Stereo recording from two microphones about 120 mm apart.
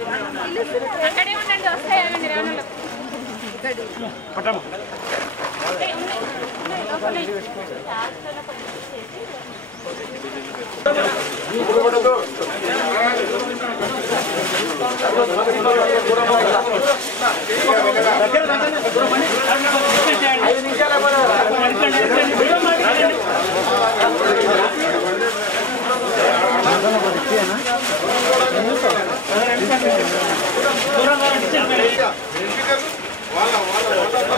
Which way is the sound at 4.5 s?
15° left (ahead or behind).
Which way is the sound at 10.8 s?
10° left (ahead or behind).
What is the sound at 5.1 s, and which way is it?
Run, 15° left (ahead or behind).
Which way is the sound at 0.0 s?
20° left (ahead or behind).